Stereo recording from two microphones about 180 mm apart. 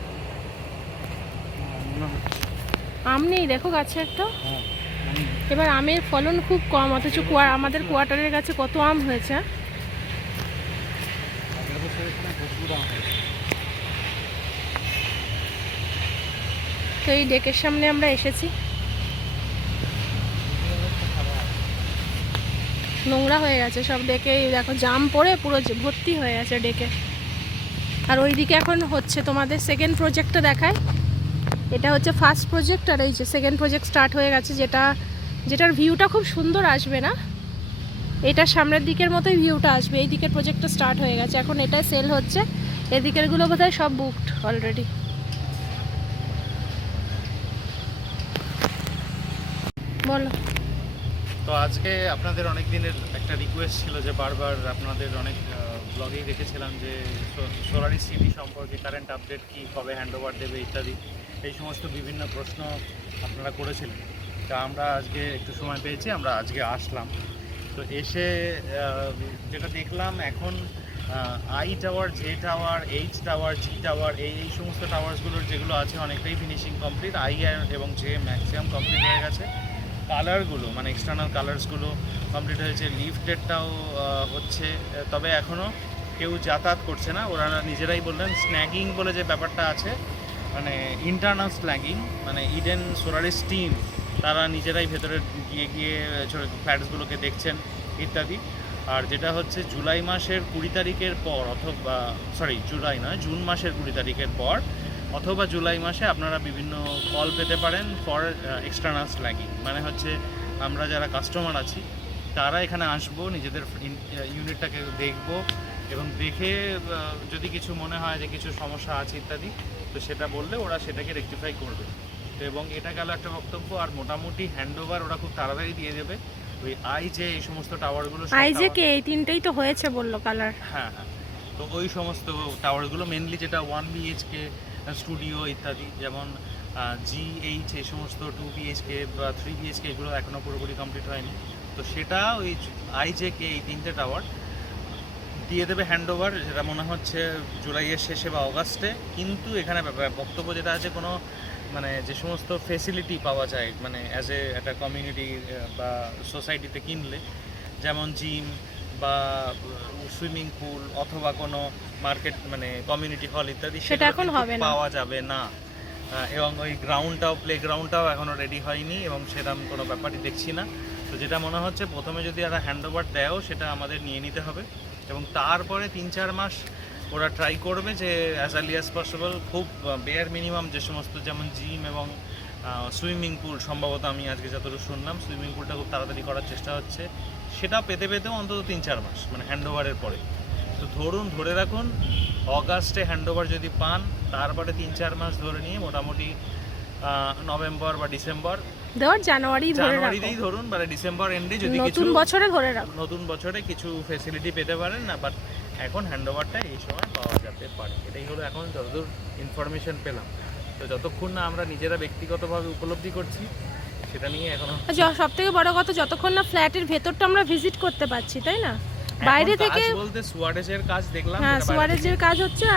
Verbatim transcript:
আম নেই দেখো গাছে একটা। এবার আমের ফলন খুব কম, অথচ আমাদের কোয়ার্টারের গাছে কত আম হয়েছে। তো এই ডেকের সামনে আমরা এসেছি, নোংরা হয়ে গেছে সব ডেকে, দেখো জাম পড়ে পুরো ভর্তি হয়ে গেছে ডেকে। আর ওইদিকে এখন হচ্ছে তোমাদের সেকেন্ড প্রজেক্টটা দেখায়। এটা হচ্ছে ফার্স্ট প্রজেক্ট, আর এই যে সেকেন্ড প্রজেক্ট স্টার্ট হয়ে গেছে, যেটা যেটার ভিউটা খুব সুন্দর আসবে না, এটার সামনের দিকের মতোই ভিউটা আসবে। এই দিকের প্রজেক্টটা স্টার্ট হয়ে গেছে, এখন এটাই সেল হচ্ছে। এদিকেরগুলো বোধহয় সব বুকড অলরেডি। বলো। তো আজকে আপনাদের অনেক দিনের একটা রিকোয়েস্ট ছিল যে বারবার আপনাদের অনেক ব্লগেই দেখেছিলাম যে সোলারি সিটি সম্পর্কে কারেন্ট আপডেট কি, কবে হ্যান্ডওভার দেবে ইত্যাদি, এই সমস্ত বিভিন্ন প্রশ্ন আপনারা করেছিলেন। তা আমরা আজকে একটু সময় পেয়েছি, আমরা আজকে আসলাম। তো এসে যেটা দেখলাম, এখন I tower, J tower, H tower, G tower, এই এই সমস্ত টাওয়ার্সগুলোর যেগুলো আছে অনেকটাই ফিনিশিং কমপ্লিট। আই এবং জে ম্যাক্সিমাম কমপ্লিট হয়ে গেছে। কালারগুলো মানে এক্সটার্নাল কালার্সগুলো কমপ্লিট হয়েছে, লিফটেডটাও হচ্ছে, তবে এখনও কেউ যাতায়াত করছে না। ওরা নিজেরাই বললেন স্ন্যাগিং বলে যে ব্যাপারটা আছে, মানে ইন্টারনাল স্ন্যাগিং, মানে ইডেন সোলারিস টিম তারা নিজেরাই ভেতরে গিয়ে গিয়ে ছোটো ফ্ল্যাটসগুলোকে দেখছেন ইত্যাদি। আর যেটা হচ্ছে জুলাই মাসের কুড়ি তারিখের পর অথবা সরি জুলাই নয় জুন মাসের কুড়ি তারিখের পর অথবা জুলাই মাসে আপনারা বিভিন্ন কল পেতে পারেন ফর এক্সটার্নাল স্ল্যাগিং। মানে হচ্ছে আমরা যারা কাস্টমার আছি তারা এখানে আসবো, নিজেদের ইউনিটটাকে দেখবো এবং দেখে যদি কিছু মনে হয় যে কিছু সমস্যা আছে ইত্যাদি, তো সেটা বললে ওরা সেটাকে রেকটিফাই করবে। তো এবং এটা গেল একটা বক্তব্য। আর মোটামুটি হ্যান্ডওভার ওরা খুব তাড়াতাড়ি দিয়ে দেবে। ওই আই যে এই সমস্ত টাওয়ারগুলো, আই যে কে এই তিনটেই তো হয়েছে বললো কালার, হ্যাঁ হ্যাঁ, তো ওই সমস্ত টাওয়ারগুলো মেনলি যেটা ওয়ান বিএইচকে স্টুডিও ইত্যাদি, যেমন জি এইচ এই সমস্ত টু বিএইচকে বা থ্রি বিএইচকে এগুলো এখনও পুরোপুরি কমপ্লিট হয়নি। তো সেটা ওই আই জে কে এই তিনটে টাওয়ার দিয়ে দেবে হ্যান্ডওভার, যেটা মনে হচ্ছে জুলাইয়ের শেষে বা অগাস্টে। কিন্তু এখানে বক্তব্য যেটা আছে, কোনো মানে যে সমস্ত ফেসিলিটি পাওয়া যায় মানে অ্যাজ এ একটা কমিউনিটি বা সোসাইটিতে কিনলে, যেমন জিম বা সুইমিং পুল অথবা কোনো মার্কেট মানে কমিউনিটি হল ইত্যাদি, সেটা এখন হবে না, পাওয়া যাবে না। এবং ওই গ্রাউন্ডটাও প্লে গ্রাউন্ডটাও এখনও রেডি হয়নি এবং সেরকম কোনো ব্যাপারই দেখছি না। তো যেটা মনে হচ্ছে প্রথমে যদি একটা হ্যান্ডওভার দেয়ও সেটা আমাদের নিয়ে নিতে হবে এবং তারপরে তিন চার মাস ওরা ট্রাই করবে যে অ্যাজ আর্লি অ্যাজ পসিবল খুব বেয়ার মিনিমাম যে সমস্ত, যেমন জিম এবং সুইমিং পুল, সম্ভবত আমি আজকে যতটুকু শুনলাম সুইমিং পুলটা খুব তাড়াতাড়ি করার চেষ্টা হচ্ছে, সেটা পেতে পেতেও অন্তত তিন চার মাস মানে হ্যান্ডওভারের পরে। তো ধরুন ধরে রাখুন অগাস্টে হ্যান্ডওভার যদি পান, তারপরে তিন চার মাস ধরে নিয়ে মোটামুটি নভেম্বর বা ডিসেম্বর, জানুয়ারি জানুয়ারিতেই ধরুন বা ডিসেম্বর এন্ডে যদি কিছু বছরে ধরে রাখুন নতুন বছরে কিছু ফেসিলিটি পেতে পারেন না। বাট এখন হ্যান্ডওভারটা এই সময় পাওয়া যেতে পারে, এটাই হলো এখন যতদূর ইনফরমেশন পেলাম। তো যতক্ষণ না আমরা নিজেরা ব্যক্তিগতভাবে উপলব্ধি করছি সেটা নিয়ে এখনো, সব থেকে বড় কথা যতক্ষণ না ফ্ল্যাটের ভেতরটা আমরা ভিজিট করতে পারছি, তাই না? বাইরে থেকে বলতে সুয়ারেজের কাজ দেখলাম, হ্যাঁ সুয়ারেজের কাজ হচ্ছে।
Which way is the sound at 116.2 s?
5° left (ahead or behind).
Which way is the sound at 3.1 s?
15° left (ahead or behind).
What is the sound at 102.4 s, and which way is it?
Speech, 10° left (ahead or behind).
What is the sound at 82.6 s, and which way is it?
Speech, 10° left (ahead or behind).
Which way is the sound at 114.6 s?
15° left (ahead or behind).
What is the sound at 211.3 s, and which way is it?
Speech, 5° left (ahead or behind).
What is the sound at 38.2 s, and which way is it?
Speech, centre (ahead or behind).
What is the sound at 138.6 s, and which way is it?
Speech, 10° left (ahead or behind).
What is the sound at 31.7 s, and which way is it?
Speech, 10° left (ahead or behind).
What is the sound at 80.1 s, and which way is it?
Speech, 10° left (ahead or behind).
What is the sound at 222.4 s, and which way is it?
Speech, 15° right (ahead or behind).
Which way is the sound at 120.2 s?
Centre (ahead or behind).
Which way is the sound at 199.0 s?
15° left (ahead or behind).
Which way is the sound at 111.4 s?
5° left (ahead or behind).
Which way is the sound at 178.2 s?
10° left (ahead or behind).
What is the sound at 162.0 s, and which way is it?
Speech, 10° left (ahead or behind).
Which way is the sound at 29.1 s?
Centre (ahead or behind).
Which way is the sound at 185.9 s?
5° left (ahead or behind).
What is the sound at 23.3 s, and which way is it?
Speech, 20° left (ahead or behind).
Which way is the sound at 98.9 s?
10° left (ahead or behind).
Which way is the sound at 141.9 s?
10° left (ahead or behind).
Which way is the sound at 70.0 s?
10° left (ahead or behind).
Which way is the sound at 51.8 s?
20° left (ahead or behind).